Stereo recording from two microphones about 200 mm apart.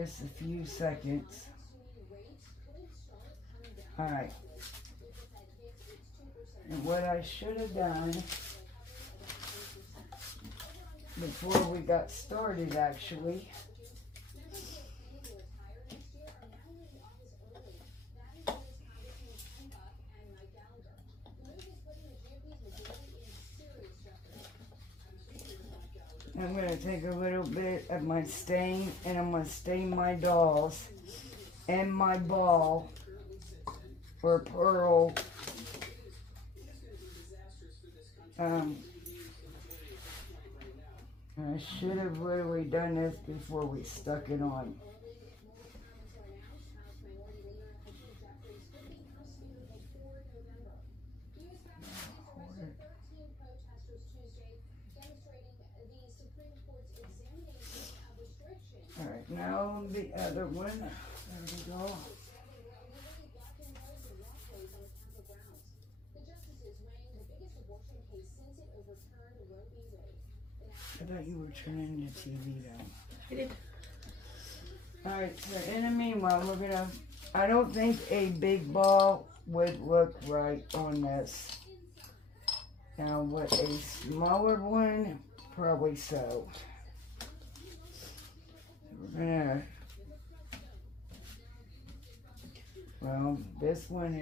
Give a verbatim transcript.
Just a few seconds. Alright. And what I should have done before we got started, actually, I'm going to take a little bit of my stain and I'm going to stain my dolls and my ball for pearl um, I should have really done this before we stuck it on. Alright, now the other one. There we go. I thought you were turning the T V down. I did. Alright, so in the meanwhile, we're gonna, I don't think a big ball would look right on this. Now, with a smaller one, probably so. We're gonna, well, this one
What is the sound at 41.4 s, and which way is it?
Speech, 20° left (ahead or behind).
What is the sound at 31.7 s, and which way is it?
Speech, 45° left (ahead or behind).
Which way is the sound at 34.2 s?
45° left (ahead or behind).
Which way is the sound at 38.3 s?
40° left (ahead or behind).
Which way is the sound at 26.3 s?
40° left (ahead or behind).